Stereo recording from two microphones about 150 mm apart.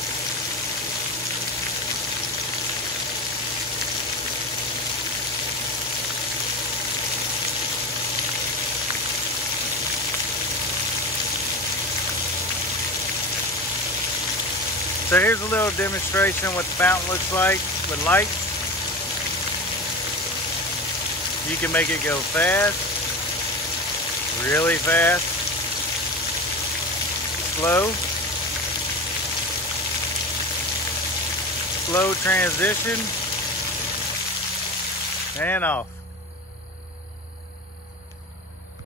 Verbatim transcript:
So here's a little demonstration what the fountain looks like with lights. You can make it go fast, really fast, slow, slow transition, and off.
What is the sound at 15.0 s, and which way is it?
Speech, 15° left (ahead or behind).